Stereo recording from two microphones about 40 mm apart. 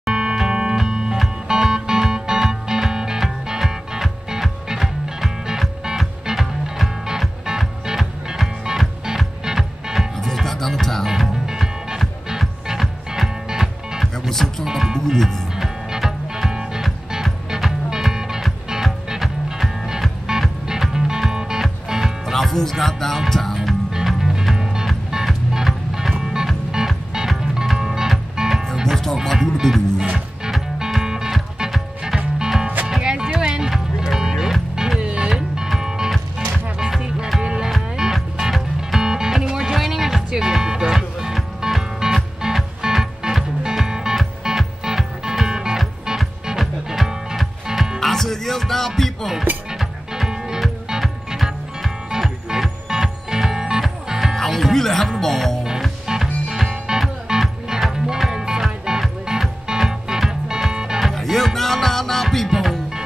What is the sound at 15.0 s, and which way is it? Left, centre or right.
Music, centre.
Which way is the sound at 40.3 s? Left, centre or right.
Centre.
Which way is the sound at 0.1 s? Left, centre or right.
Centre.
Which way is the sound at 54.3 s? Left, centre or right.
Centre.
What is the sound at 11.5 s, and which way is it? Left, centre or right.
Music, centre.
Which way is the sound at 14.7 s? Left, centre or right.
Centre.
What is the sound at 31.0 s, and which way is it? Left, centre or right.
Music, centre.